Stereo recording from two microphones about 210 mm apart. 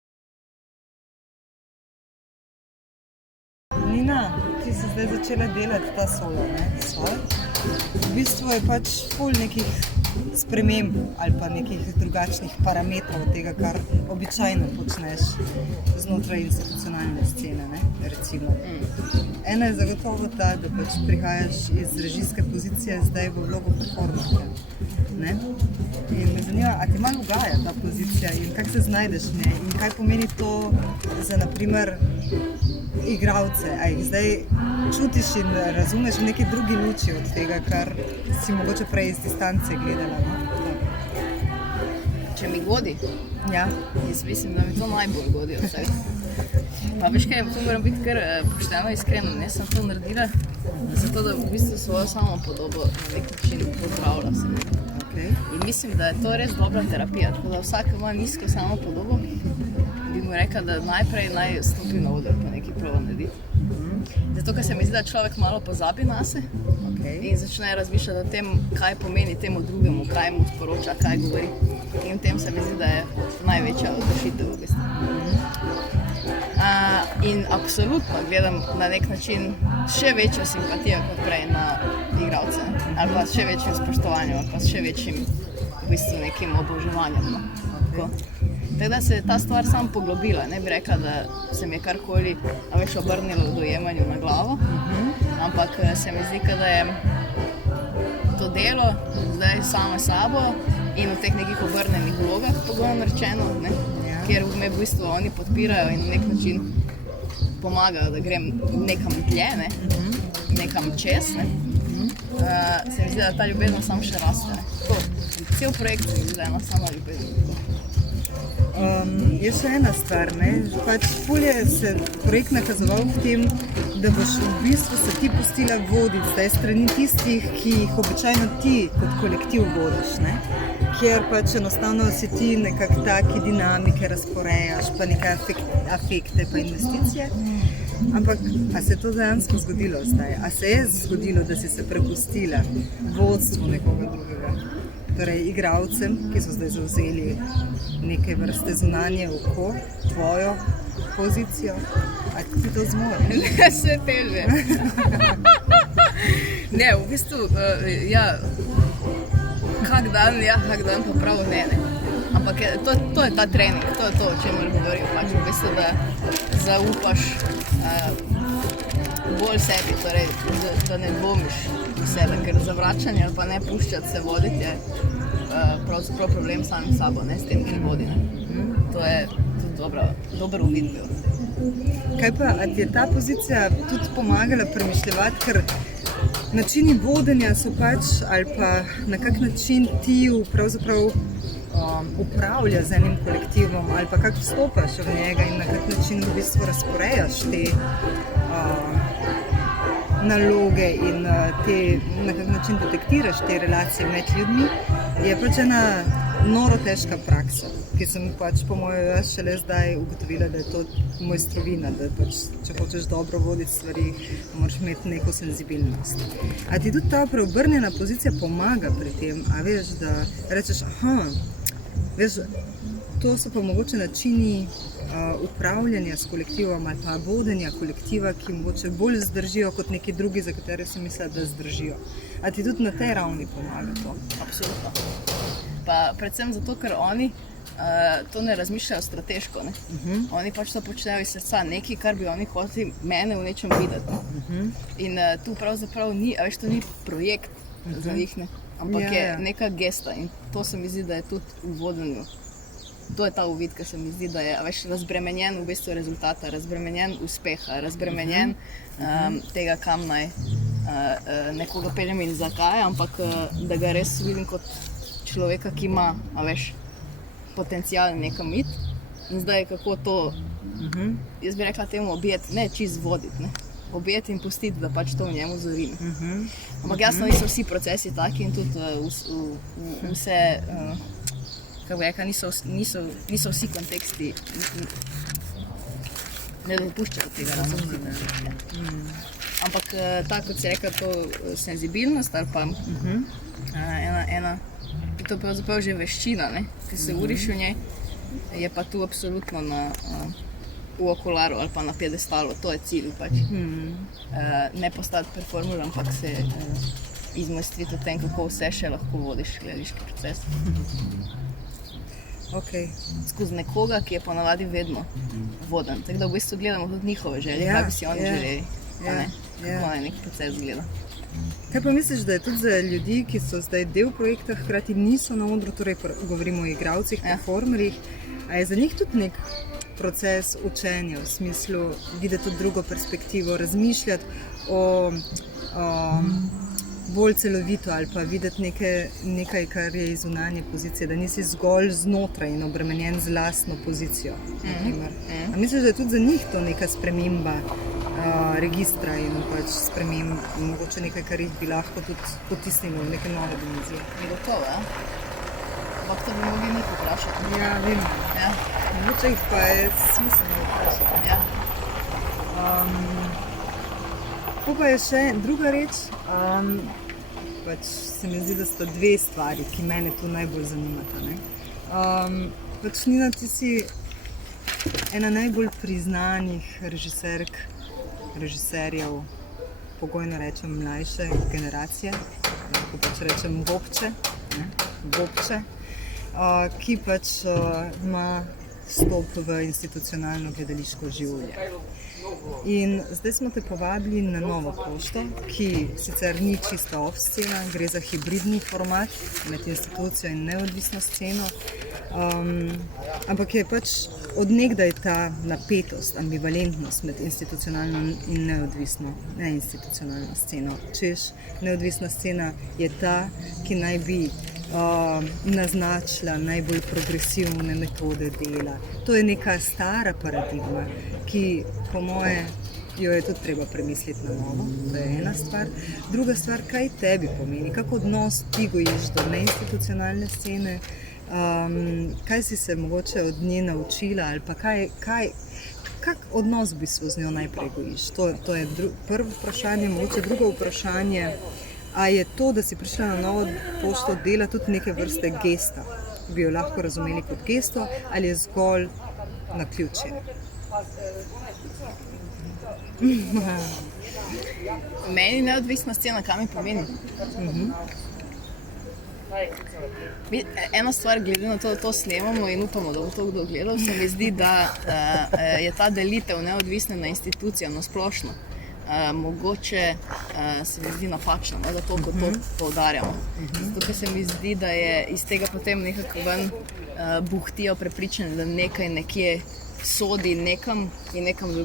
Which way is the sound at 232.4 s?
40° left (ahead or behind).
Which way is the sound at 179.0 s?
45° left (ahead or behind).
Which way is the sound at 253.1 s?
45° left (ahead or behind).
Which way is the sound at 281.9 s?
45° left (ahead or behind).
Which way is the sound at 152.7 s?
45° left (ahead or behind).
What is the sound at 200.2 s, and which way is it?
Music, 35° left (ahead or behind).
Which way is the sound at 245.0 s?
45° left (ahead or behind).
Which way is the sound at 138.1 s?
40° left (ahead or behind).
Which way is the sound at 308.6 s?
40° left (ahead or behind).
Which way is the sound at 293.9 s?
45° left (ahead or behind).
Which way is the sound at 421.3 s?
40° left (ahead or behind).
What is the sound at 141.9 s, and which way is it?
Speech, 45° left (ahead or behind).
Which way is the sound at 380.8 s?
40° left (ahead or behind).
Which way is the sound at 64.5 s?
40° left (ahead or behind).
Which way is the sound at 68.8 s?
40° left (ahead or behind).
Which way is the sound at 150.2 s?
40° left (ahead or behind).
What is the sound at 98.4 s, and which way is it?
Speech, 40° left (ahead or behind).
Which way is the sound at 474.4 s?
45° left (ahead or behind).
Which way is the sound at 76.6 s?
40° left (ahead or behind).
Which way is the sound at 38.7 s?
35° left (ahead or behind).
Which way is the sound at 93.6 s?
40° left (ahead or behind).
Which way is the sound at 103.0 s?
40° left (ahead or behind).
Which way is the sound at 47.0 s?
40° left (ahead or behind).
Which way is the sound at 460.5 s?
40° left (ahead or behind).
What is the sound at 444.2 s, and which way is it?
Speech, 45° left (ahead or behind).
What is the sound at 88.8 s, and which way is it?
Speech, 35° left (ahead or behind).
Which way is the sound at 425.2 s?
45° left (ahead or behind).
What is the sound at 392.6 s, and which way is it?
Speech, 40° left (ahead or behind).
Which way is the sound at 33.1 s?
35° left (ahead or behind).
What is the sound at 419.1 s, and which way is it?
Speech, 40° left (ahead or behind).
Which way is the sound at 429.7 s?
40° left (ahead or behind).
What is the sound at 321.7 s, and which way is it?
Speech, 40° left (ahead or behind).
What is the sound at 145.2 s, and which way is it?
Speech, 40° left (ahead or behind).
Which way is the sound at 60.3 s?
45° left (ahead or behind).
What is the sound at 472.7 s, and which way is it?
Speech, 40° left (ahead or behind).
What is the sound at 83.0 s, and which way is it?
Speech, 35° left (ahead or behind).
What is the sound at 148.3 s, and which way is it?
Speech, 40° left (ahead or behind).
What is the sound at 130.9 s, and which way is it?
Speech, 30° left (ahead or behind).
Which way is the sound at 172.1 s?
40° left (ahead or behind).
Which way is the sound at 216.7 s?
45° left (ahead or behind).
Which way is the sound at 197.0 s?
40° left (ahead or behind).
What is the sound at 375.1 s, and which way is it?
Speech, 40° left (ahead or behind).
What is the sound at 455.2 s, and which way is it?
Speech, 45° left (ahead or behind).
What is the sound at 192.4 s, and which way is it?
Speech, 45° left (ahead or behind).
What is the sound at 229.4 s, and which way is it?
Speech, 45° left (ahead or behind).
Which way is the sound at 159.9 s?
45° left (ahead or behind).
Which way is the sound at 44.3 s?
40° left (ahead or behind).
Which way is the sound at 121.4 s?
35° left (ahead or behind).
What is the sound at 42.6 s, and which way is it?
Speech, 35° left (ahead or behind).